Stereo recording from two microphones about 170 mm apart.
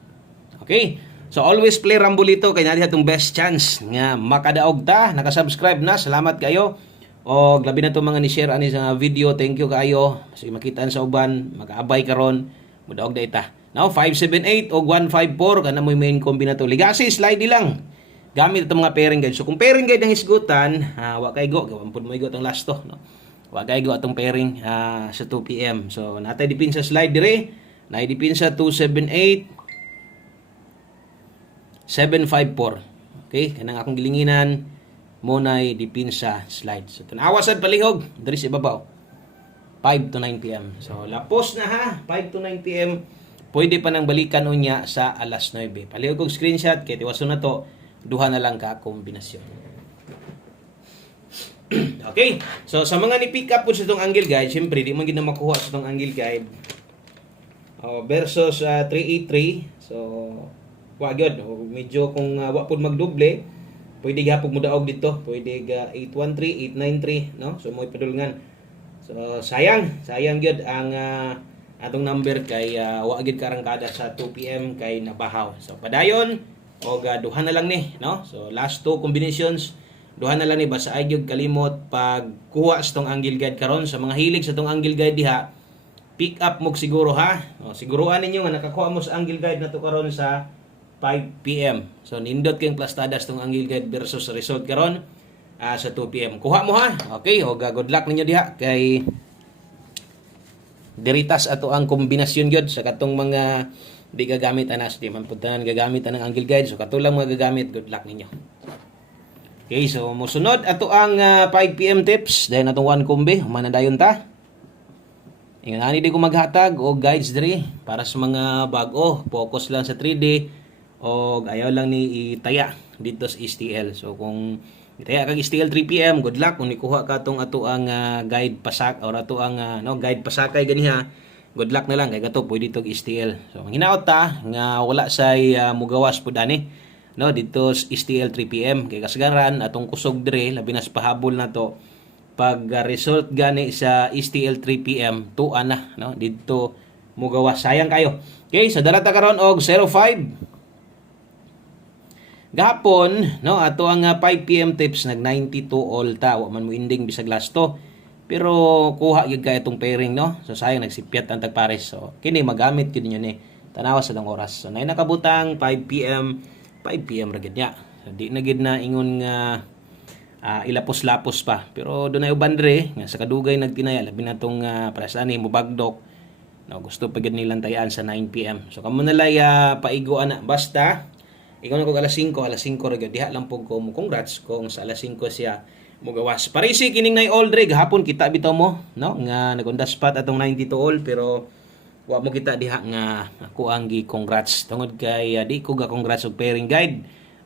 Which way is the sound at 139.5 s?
30° right (ahead or behind).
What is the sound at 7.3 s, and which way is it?
A man's voice, 40° right (ahead or behind).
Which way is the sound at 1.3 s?
50° right (ahead or behind).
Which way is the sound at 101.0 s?
25° right (ahead or behind).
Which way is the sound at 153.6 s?
35° right (ahead or behind).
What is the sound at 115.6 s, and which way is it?
Speech, 30° right (ahead or behind).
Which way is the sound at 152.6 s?
30° right (ahead or behind).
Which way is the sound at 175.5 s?
40° right (ahead or behind).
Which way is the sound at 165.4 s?
45° right (ahead or behind).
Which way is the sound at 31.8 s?
40° right (ahead or behind).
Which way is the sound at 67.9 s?
60° right (ahead or behind).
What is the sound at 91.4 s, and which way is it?
Speech, 45° right (ahead or behind).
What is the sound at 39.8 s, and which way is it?
A man's voice, 25° right (ahead or behind).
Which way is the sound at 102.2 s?
25° right (ahead or behind).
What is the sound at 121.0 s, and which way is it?
Speech, 50° right (ahead or behind).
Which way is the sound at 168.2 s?
40° right (ahead or behind).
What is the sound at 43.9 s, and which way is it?
Speech, 30° right (ahead or behind).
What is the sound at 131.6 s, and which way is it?
Speech, 65° right (ahead or behind).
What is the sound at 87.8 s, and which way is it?
Speech, 40° right (ahead or behind).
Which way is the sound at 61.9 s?
60° right (ahead or behind).